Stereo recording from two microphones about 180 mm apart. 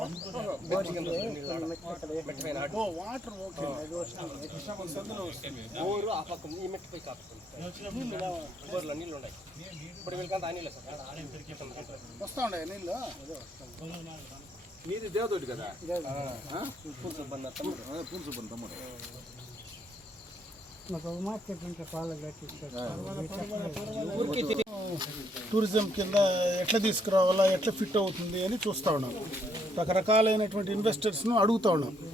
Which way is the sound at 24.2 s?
35° right (ahead or behind).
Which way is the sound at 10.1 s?
25° right (ahead or behind).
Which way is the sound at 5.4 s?
40° right (ahead or behind).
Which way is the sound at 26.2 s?
30° right (ahead or behind).